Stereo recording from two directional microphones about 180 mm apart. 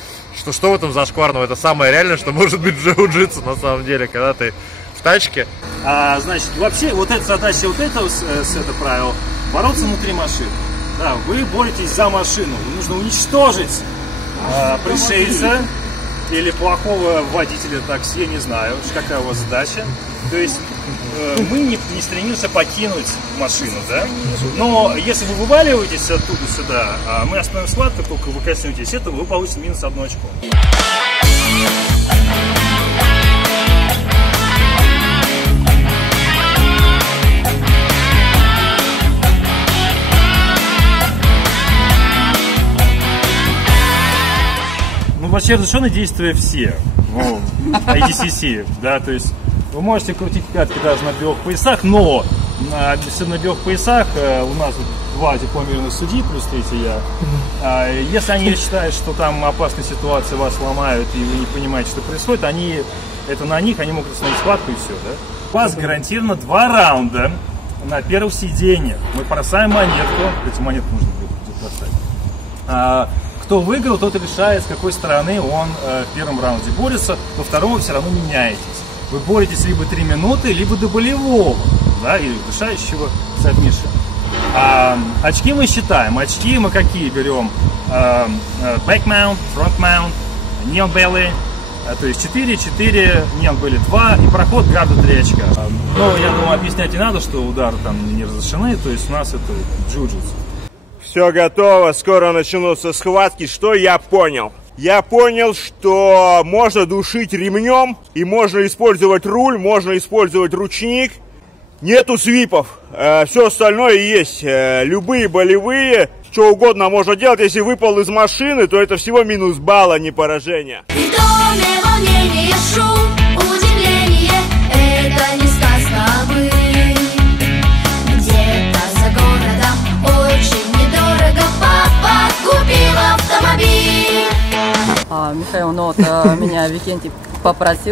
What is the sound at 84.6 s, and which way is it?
Speech, 10° right (ahead or behind).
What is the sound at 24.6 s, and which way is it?
Speech, 10° right (ahead or behind).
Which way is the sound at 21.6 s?
10° right (ahead or behind).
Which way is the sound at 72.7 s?
10° right (ahead or behind).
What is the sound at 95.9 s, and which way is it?
Speech, 25° right (ahead or behind).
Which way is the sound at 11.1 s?
20° right (ahead or behind).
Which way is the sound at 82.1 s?
10° right (ahead or behind).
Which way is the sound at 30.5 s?
Centre (ahead or behind).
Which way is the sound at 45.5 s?
10° right (ahead or behind).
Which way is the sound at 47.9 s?
5° right (ahead or behind).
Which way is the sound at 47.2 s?
10° left (ahead or behind).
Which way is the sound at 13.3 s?
20° right (ahead or behind).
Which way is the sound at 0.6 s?
10° right (ahead or behind).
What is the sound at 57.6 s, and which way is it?
Speech, 10° right (ahead or behind).